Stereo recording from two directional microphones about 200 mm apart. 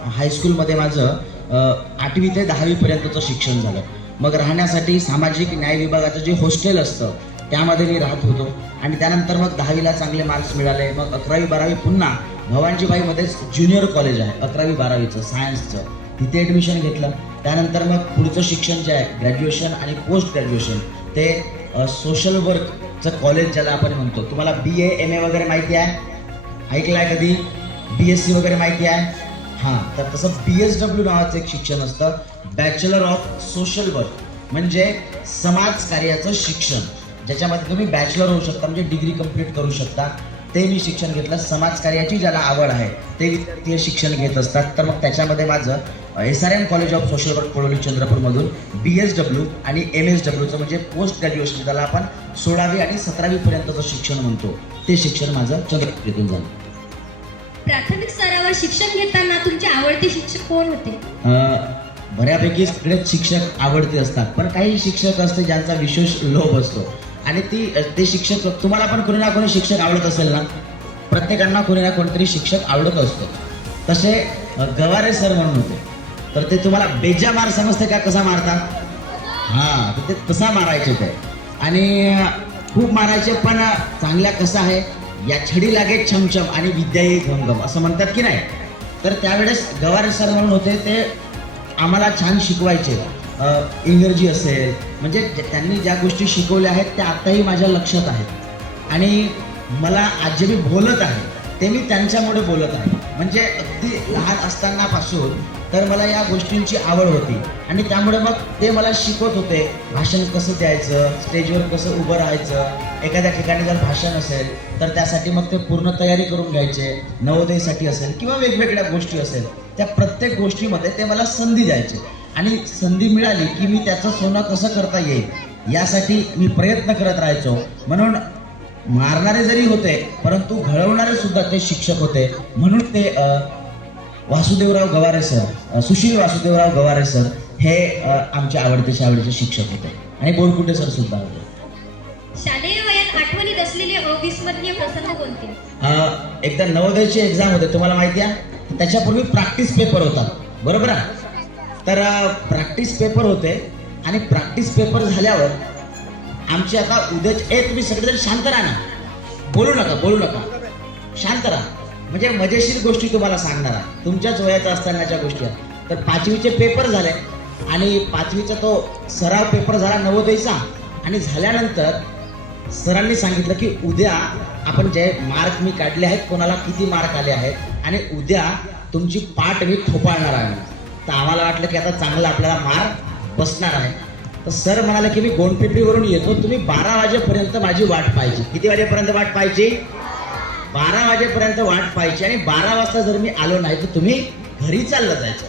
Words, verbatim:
हायस्कूलमध्ये माझं आठवी ते दहावी पर्यंतचं शिक्षण झालं. मग राहण्यासाठी सामाजिक न्याय विभागाचं जे हॉस्टेल असतं त्यामध्ये मी राहत होतो आणि त्यानंतर मग दहावीला चांगले मार्क्स मिळाले. मग अकरावी बारावी पुन्हा भवानजीबाईमध्येच ज्युनियर कॉलेज आहे अकरावी बारावीचं सायन्सचं, तिथे ॲडमिशन घेतलं. त्यानंतर मग पुढचं शिक्षण जे आहे ग्रॅज्युएशन आणि पोस्ट ग्रॅज्युएशन ते सोशल वर्कचं कॉलेज ज्याला आपण म्हणतो. तुम्हाला बी ए एम ए वगैरे माहिती आहे, ऐकलं आहे कधी? बी एस सी वगैरे माहिती आहे? हां, तर तसं बी एस डब्ल्यू नावाचं एक शिक्षण असतं, बॅचलर ऑफ सोशल वर्क, म्हणजे समाज कार्याचं शिक्षण, ज्याच्यामध्ये तुम्ही बॅचलर होऊ शकता, म्हणजे डिग्री कंप्लीट करू शकता. ते मी शिक्षण घेतलं. समाज कार्याची ज्याला आवड आहे ते विद्यार्थी शिक्षण घेत असतात. तर मग त्याच्यामध्ये माझं S R M college of social work कोळवली चंद्रपूरमधून B S W आणि एम एस डब्ल्यूचं म्हणजे पोस्ट ग्रॅज्युएशन, ज्याला आपण सोळावी आणि सतरावीपर्यंतचं शिक्षण म्हणतो, ते शिक्षण माझं चंद्रपूर झालं. प्राथमिक स्तरावर शिक्षण घेताना तुमचे आवडते शिक्षक कोण होते? बऱ्यापैकी सगळेच शिक्षक आवडते असतात, पण काही शिक्षक असते ज्यांचा विशेष लोभ असतो आणि ती ते शिक्षक, तुम्हाला पण कोणी ना कोणी शिक्षक आवडत असेल ना, प्रत्येकांना कोणी ना कोणतरी शिक्षक आवडत असतो. तसे गवारे सर म्हणून होते, तर ते तुम्हाला बेजा मार समजते का कसा मारतात? हां, तर ते तसा मारायचे ते आणि खूप मारायचे, पण चांगल्या कसं आहे, या छडी लागे छमछम आणि विद्याही घमघम असं म्हणतात की नाही. तर त्यावेळेस गवारे सर म्हणून होते, ते आम्हाला छान शिकवायचे. इंग्रजी असेल, म्हणजे त्यांनी ज्या गोष्टी शिकवल्या आहेत त्या आताही माझ्या लक्षात आहेत आणि मला आज जे मी बोलत आहे ते मी त्यांच्यामुळे बोलत आहे. म्हणजे अगदी लहान असतानापासून तर मला या गोष्टींची आवड होती आणि त्यामुळे मग ते मला शिकवत होते. भाषण कसं द्यायचं, स्टेजवर कसं उभं राहायचं, एखाद्या ठिकाणी जर भाषण असेल तर त्यासाठी मग ते पूर्ण तयारी करून घ्यायचे. नवोदयसाठी असेल किंवा वेगवेगळ्या गोष्टी असेल, त्या प्रत्येक गोष्टीमध्ये ते मला संधी द्यायचे आणि संधी मिळाली की मी त्याचं सोनं कसं करता येईल यासाठी मी प्रयत्न करत राहायचो. म्हणून मारणारे जरी होते परंतु घडवणारे सुद्धा ते शिक्षक होते. म्हणून ते वासुदेवराव गवारे सर, सुशील वासुदेवराव गवारे सर हे आमचे आवडते आवडीचे शिक्षक होते आणि बोरकुटे सर सुद्धा होते. शालेय वयात आठवणीत असलेले अविस्मरणीय प्रसंग कोणते? एकदा नवोदयची एक्झाम होते, तुम्हाला माहिती आहे, त्याच्यापूर्वी प्रॅक्टिस पेपर होता, बरोबर आहे. तर प्रॅक्टिस पेपर होते आणि प्रॅक्टिस पेपर झाल्यावर आमची आता उद्याच ए तुम्ही सगळेजण शांत राहा ना, बोलू नका बोलू नका शांत राहा, म्हणजे मजेशीर गोष्टी तुम्हाला सांगणार आहे, तुमच्याच वयाच्या असतानाच्या गोष्टी आहेत. तर पाचवीचे पेपर झाले आणि पाचवीचा तो सराव पेपर झाला नवोदयचा आणि झाल्यानंतर सरांनी सांगितलं की उद्या आपण जे मार्क मी काढले आहेत, कोणाला किती मार्क आले आहेत आणि उद्या तुमची पाठ मी थोपाळणार आहे. तर आम्हाला वाटलं की आता चांगला आपल्याला मार्क बसणार आहे. तर सर म्हणाले की मी गोंडपिंपरीवरून येतो, तुम्ही बारा वाजेपर्यंत माझी वाट पाहिजे. किती वाजेपर्यंत वाट पाहिजे? बारा वाजेपर्यंत वाट पाहिजे आणि बारा वाजता जर मी आलो नाही तर तुम्ही घरी चाललं जायचं.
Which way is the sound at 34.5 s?
35° left (ahead or behind).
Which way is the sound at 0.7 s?
35° left (ahead or behind).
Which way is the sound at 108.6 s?
35° left (ahead or behind).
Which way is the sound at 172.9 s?
35° left (ahead or behind).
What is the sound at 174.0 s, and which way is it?
A man's voice, 35° left (ahead or behind).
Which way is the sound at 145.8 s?
35° left (ahead or behind).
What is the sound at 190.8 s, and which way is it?
A man's voice, 35° left (ahead or behind).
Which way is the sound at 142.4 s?
35° left (ahead or behind).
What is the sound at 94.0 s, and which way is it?
Speech, 35° left (ahead or behind).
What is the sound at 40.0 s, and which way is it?
A man's voice, 40° left (ahead or behind).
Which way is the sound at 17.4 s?
35° left (ahead or behind).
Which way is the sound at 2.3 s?
35° left (ahead or behind).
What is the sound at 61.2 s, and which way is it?
A man's voice, 40° left (ahead or behind).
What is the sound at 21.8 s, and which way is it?
A man's voice, 35° left (ahead or behind).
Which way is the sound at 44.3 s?
35° left (ahead or behind).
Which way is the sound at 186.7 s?
35° left (ahead or behind).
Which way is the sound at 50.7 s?
60° left (ahead or behind).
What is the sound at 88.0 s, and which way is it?
Speech, 35° left (ahead or behind).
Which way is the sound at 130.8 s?
35° left (ahead or behind).